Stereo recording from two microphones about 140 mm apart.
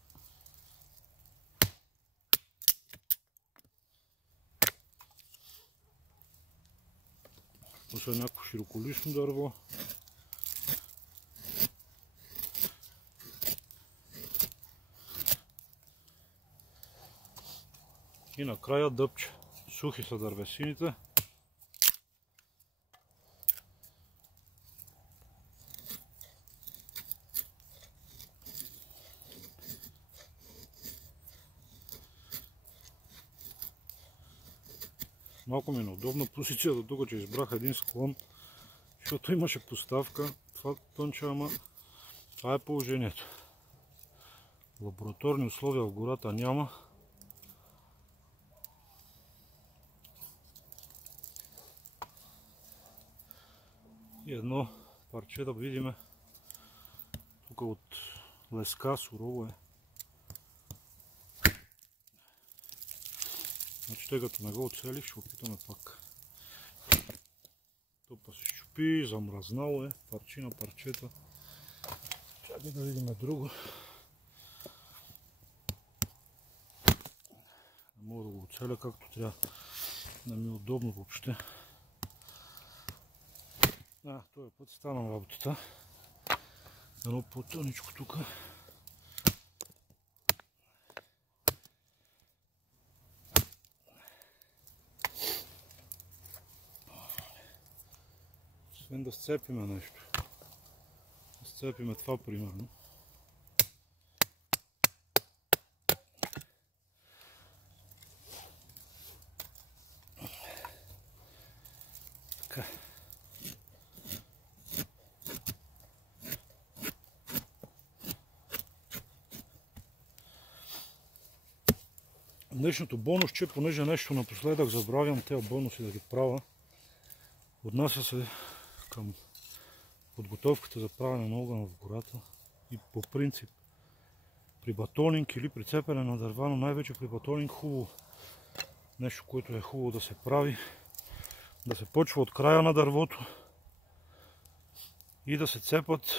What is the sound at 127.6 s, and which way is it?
Speech, 10° left (ahead or behind).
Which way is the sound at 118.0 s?
10° left (ahead or behind).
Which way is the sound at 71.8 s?
20° right (ahead or behind).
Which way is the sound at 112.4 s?
15° left (ahead or behind).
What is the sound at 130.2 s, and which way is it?
Speech, 10° left (ahead or behind).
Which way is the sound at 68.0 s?
10° left (ahead or behind).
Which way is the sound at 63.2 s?
55° right (ahead or behind).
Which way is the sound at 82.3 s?
20° left (ahead or behind).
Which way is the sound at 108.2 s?
65° left (ahead or behind).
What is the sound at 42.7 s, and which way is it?
Speech, 10° left (ahead or behind).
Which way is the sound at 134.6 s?
10° left (ahead or behind).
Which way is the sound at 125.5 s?
10° left (ahead or behind).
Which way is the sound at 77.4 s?
20° left (ahead or behind).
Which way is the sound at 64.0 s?
10° left (ahead or behind).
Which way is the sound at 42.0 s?
10° left (ahead or behind).